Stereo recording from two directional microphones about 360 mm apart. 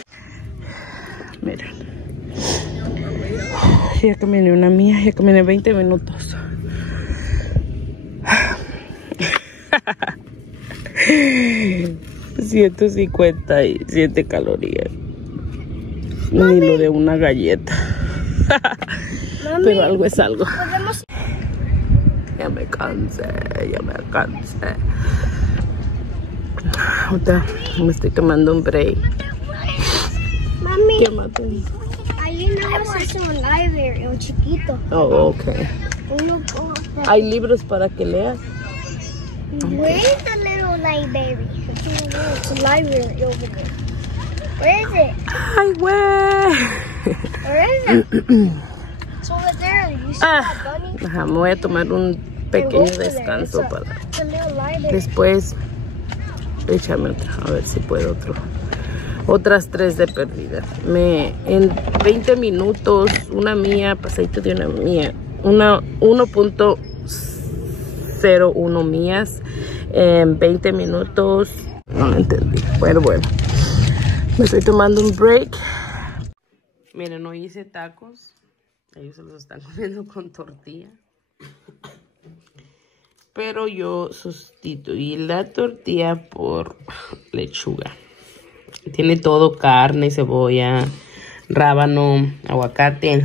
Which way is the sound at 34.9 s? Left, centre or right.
Centre.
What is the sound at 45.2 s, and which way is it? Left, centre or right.
Speech, centre.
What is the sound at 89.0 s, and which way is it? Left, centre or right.
Speech, centre.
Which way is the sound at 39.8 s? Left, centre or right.
Right.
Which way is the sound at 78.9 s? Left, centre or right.
Centre.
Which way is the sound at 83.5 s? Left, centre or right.
Centre.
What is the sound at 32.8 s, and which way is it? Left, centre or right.
Speech, right.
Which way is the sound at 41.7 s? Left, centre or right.
Right.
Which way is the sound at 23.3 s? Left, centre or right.
Centre.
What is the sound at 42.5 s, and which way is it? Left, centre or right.
Speech, right.